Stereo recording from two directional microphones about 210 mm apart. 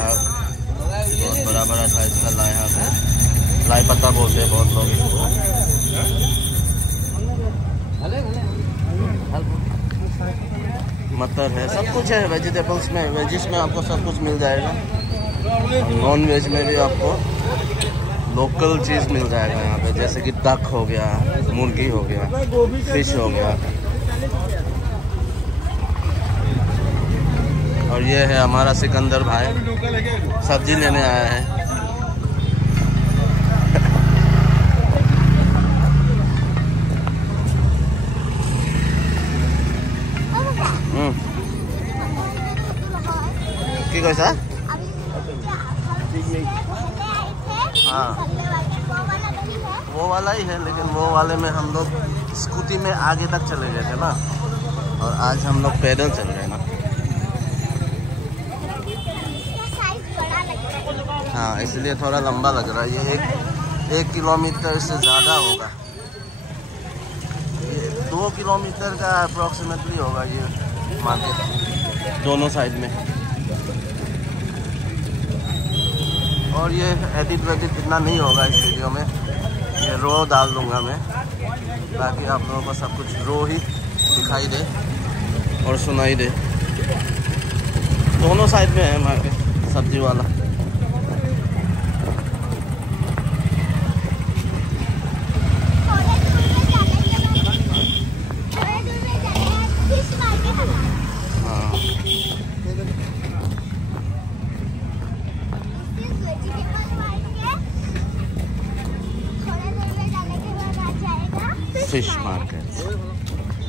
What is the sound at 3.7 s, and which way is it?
Speech, 10° right (ahead or behind).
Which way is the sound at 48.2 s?
25° right (ahead or behind).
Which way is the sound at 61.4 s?
15° right (ahead or behind).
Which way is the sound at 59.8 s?
40° right (ahead or behind).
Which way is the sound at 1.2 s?
Centre (ahead or behind).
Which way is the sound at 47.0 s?
25° right (ahead or behind).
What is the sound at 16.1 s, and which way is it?
Speech, 15° right (ahead or behind).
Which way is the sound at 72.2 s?
5° right (ahead or behind).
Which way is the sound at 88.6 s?
5° right (ahead or behind).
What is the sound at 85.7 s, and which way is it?
Speech, 5° right (ahead or behind).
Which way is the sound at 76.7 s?
5° right (ahead or behind).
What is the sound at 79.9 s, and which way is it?
Speech, 10° right (ahead or behind).